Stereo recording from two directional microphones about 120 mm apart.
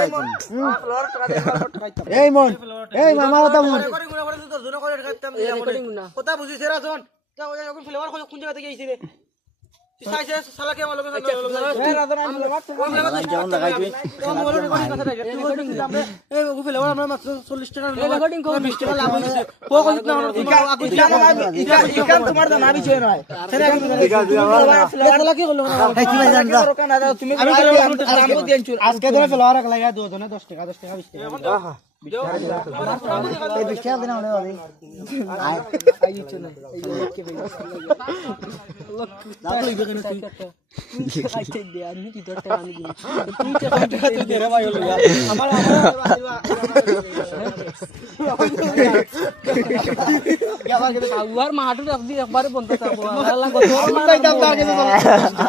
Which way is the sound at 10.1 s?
10° left (ahead or behind).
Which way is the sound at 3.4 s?
25° right (ahead or behind).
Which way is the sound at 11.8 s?
70° left (ahead or behind).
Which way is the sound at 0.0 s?
30° left (ahead or behind).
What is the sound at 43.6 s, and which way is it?
A man's voice, 5° left (ahead or behind).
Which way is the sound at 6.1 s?
20° right (ahead or behind).